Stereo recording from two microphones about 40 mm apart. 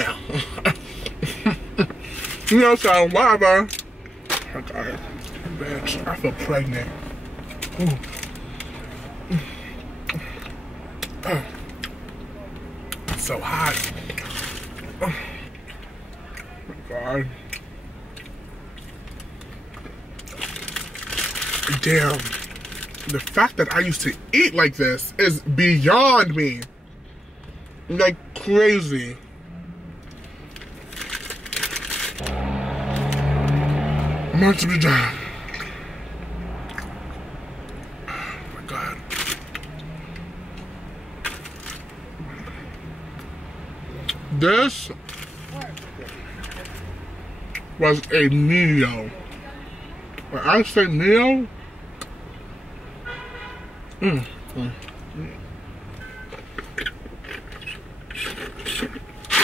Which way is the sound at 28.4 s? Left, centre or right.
Centre.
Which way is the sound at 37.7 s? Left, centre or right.
Centre.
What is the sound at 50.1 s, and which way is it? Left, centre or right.
Speech, centre.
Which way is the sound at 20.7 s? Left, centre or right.
Centre.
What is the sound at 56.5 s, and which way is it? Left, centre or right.
Biting, centre.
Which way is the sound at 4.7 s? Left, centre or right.
Centre.